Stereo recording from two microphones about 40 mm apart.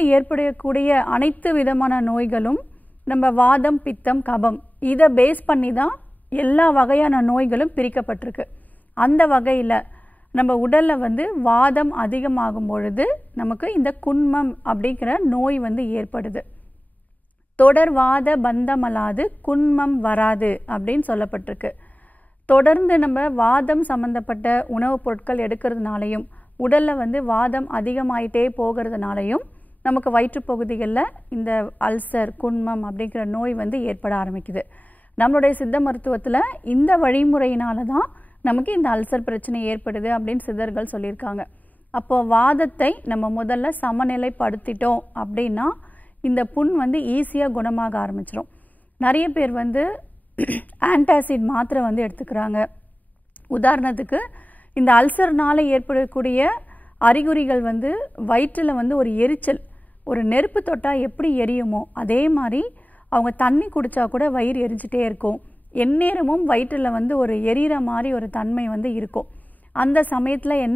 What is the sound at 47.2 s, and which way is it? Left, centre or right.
A woman's voice, left.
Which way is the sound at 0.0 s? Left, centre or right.
Left.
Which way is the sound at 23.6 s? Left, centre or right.
Left.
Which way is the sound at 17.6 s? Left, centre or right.
Left.